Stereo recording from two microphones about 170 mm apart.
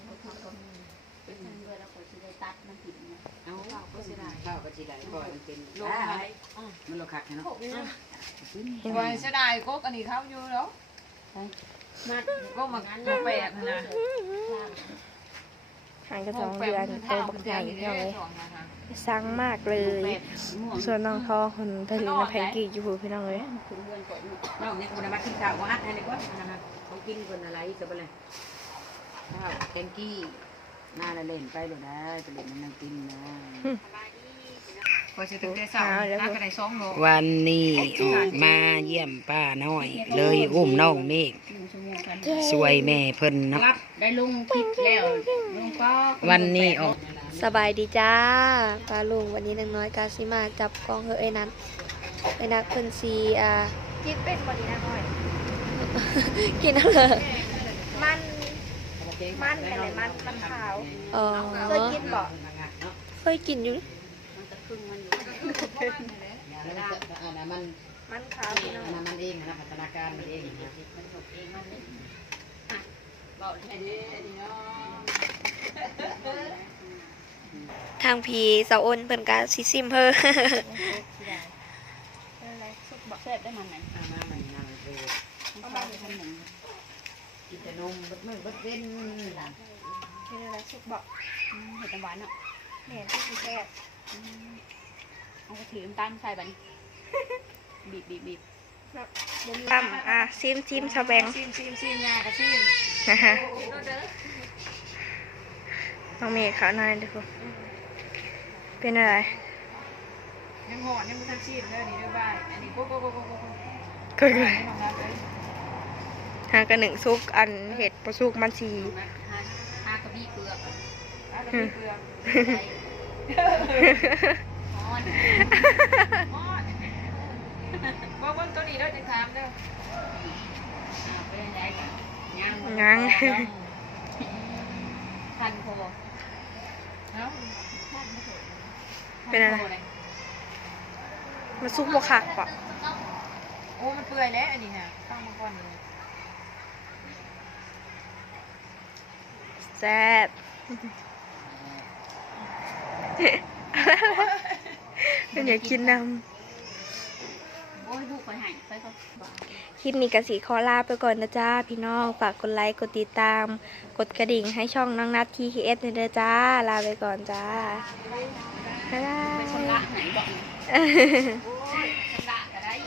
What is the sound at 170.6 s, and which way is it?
Speech, 5° right (ahead or behind).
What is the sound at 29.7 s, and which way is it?
A woman's voice, 25° right (ahead or behind).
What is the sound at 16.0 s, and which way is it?
A woman's voice, 10° right (ahead or behind).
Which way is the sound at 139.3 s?
10° right (ahead or behind).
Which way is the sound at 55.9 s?
30° right (ahead or behind).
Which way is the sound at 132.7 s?
10° right (ahead or behind).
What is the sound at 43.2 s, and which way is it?
Speech, 40° right (ahead or behind).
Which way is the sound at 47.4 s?
5° right (ahead or behind).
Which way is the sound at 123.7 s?
15° right (ahead or behind).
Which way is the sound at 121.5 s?
15° right (ahead or behind).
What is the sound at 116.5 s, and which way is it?
Speech, 10° right (ahead or behind).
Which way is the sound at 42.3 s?
40° right (ahead or behind).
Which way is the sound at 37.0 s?
40° right (ahead or behind).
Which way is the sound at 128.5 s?
75° right (ahead or behind).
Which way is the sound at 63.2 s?
30° right (ahead or behind).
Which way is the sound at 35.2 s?
20° left (ahead or behind).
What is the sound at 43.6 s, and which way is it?
Speech, 75° left (ahead or behind).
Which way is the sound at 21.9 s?
15° right (ahead or behind).